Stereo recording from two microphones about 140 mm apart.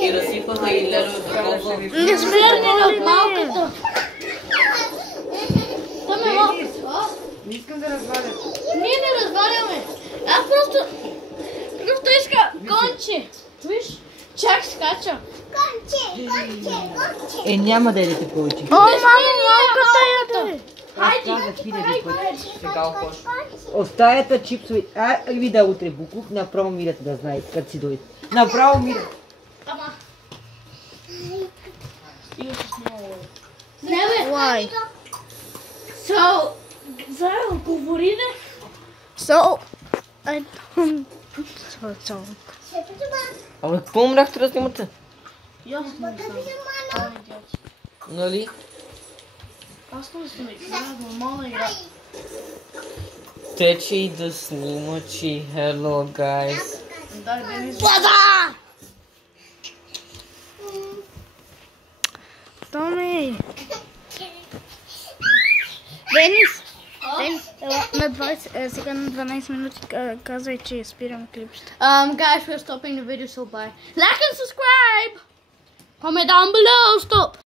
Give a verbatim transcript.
Rosito de Hilaro. Espérate, normal que to. To me мокри. Не искам да развалям. Ние не разваляме. Аз просто... Просто иска конче. Виж? Чак скача. Конче, конче, конче. Е, няма да идете повече. О, мамо, малката яде. Аз казах хиляди пъти. Сега опош. Остаята чипсови. А, ви да утре буклук, направо мирате да знаете, като си дойде. Направо мирате. Ама. Не бе. Why? So, заедно говори не? So, I don't... So, so. Абе, какво умряхте да снимате? Я снимам. Нали? Аз не снимам. Нормална игра. Тече да снимачи. Hello, guys. Дай, Денис. База! Томи! Денис! Денис, на двайсет, сега на дванайсет минути казвай, че спирам клипчета. Um, guys, we're stopping the video, so bye. Like and subscribe! Comment down below, stop!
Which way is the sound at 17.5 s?
35° right (ahead or behind).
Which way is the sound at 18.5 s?
Centre (ahead or behind).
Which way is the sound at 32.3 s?
Centre (ahead or behind).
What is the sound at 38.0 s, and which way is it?
A woman's voice, 60° right (ahead or behind).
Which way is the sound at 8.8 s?
55° right (ahead or behind).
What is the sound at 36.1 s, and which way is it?
A child's voice, centre (ahead or behind).